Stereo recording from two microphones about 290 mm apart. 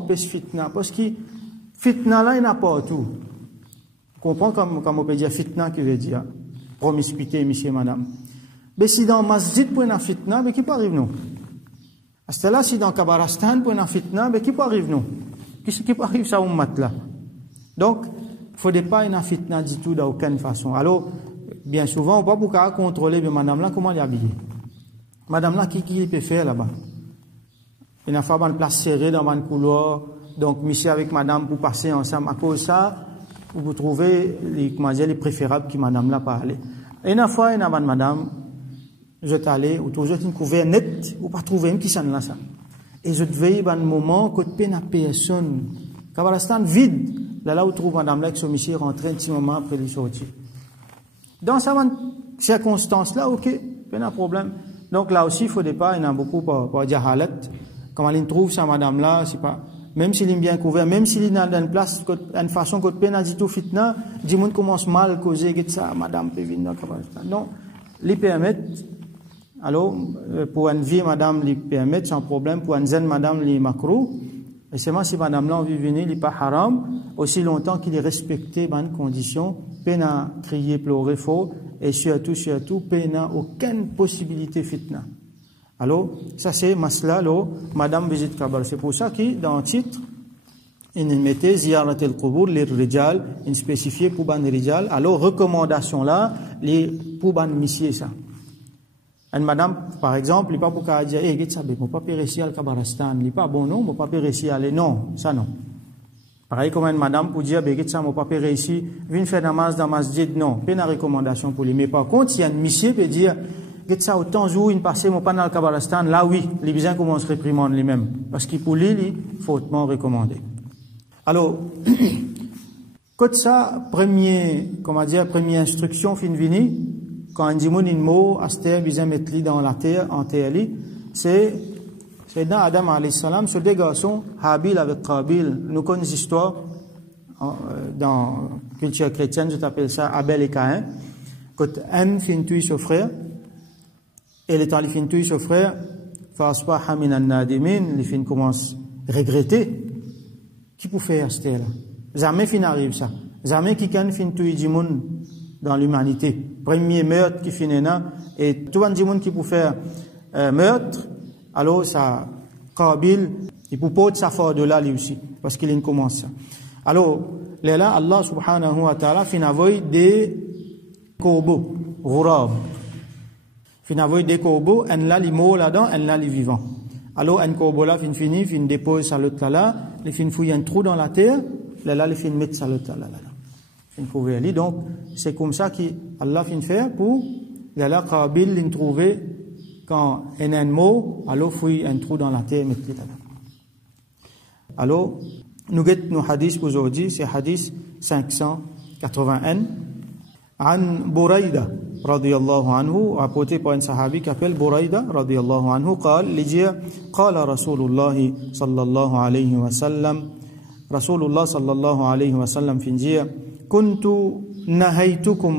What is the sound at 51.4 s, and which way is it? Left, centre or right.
A man's voice, centre.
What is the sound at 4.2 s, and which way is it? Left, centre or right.
Speech, right.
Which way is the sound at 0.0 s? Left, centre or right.
Centre.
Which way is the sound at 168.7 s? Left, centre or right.
Right.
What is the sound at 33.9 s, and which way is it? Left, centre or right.
A man's voice, centre.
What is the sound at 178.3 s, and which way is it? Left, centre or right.
A man's voice, centre.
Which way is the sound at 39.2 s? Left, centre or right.
Centre.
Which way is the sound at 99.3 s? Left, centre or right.
Centre.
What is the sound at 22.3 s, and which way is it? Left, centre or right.
Speech, centre.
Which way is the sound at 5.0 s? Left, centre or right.
Centre.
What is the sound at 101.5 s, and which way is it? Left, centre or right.
Speech, right.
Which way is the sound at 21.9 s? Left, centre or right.
Right.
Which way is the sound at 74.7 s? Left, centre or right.
Centre.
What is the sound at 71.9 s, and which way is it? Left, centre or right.
A man's voice, centre.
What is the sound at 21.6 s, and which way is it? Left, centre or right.
Speech, centre.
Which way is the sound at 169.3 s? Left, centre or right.
Centre.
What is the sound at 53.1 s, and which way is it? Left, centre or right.
A man's voice, centre.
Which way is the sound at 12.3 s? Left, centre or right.
Centre.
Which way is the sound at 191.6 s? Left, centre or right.
Centre.